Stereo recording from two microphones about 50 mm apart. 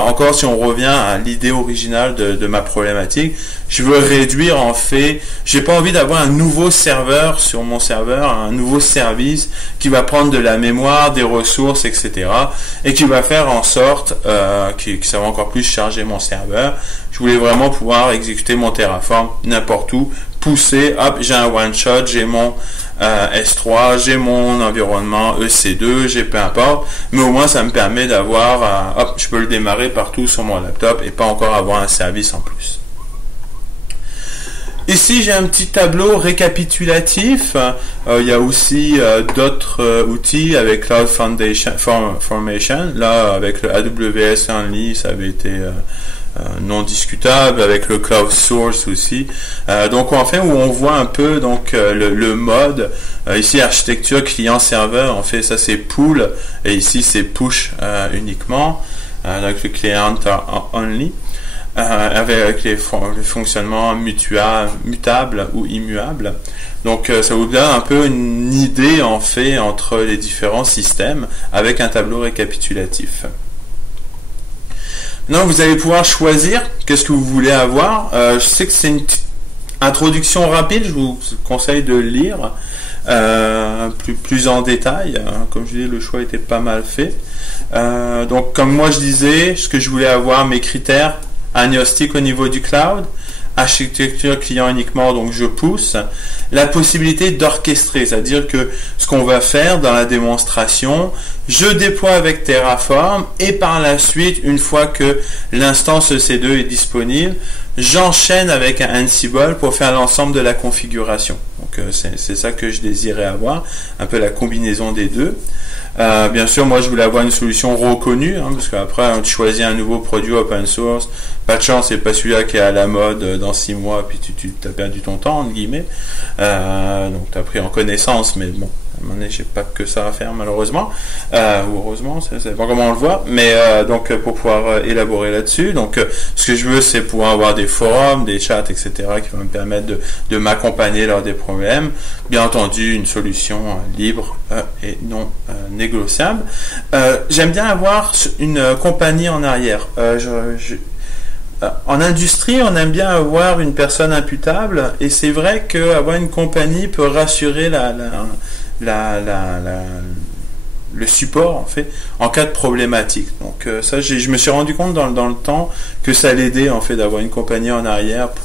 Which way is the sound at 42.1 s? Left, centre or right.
Right.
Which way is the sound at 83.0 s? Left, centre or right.
Centre.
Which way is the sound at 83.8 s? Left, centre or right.
Right.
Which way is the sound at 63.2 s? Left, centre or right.
Centre.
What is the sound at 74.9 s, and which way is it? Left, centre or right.
Speech, centre.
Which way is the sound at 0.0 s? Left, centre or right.
Centre.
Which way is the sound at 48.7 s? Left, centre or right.
Right.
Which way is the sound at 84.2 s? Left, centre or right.
Centre.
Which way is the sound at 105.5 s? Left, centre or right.
Centre.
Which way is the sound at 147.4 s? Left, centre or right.
Centre.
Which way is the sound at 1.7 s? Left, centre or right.
Centre.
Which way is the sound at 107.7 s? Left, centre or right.
Centre.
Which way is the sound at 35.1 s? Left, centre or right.
Right.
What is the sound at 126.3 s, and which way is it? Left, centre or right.
Speech, right.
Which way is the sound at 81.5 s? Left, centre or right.
Right.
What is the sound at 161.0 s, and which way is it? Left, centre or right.
Speech, centre.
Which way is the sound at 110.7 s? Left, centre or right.
Centre.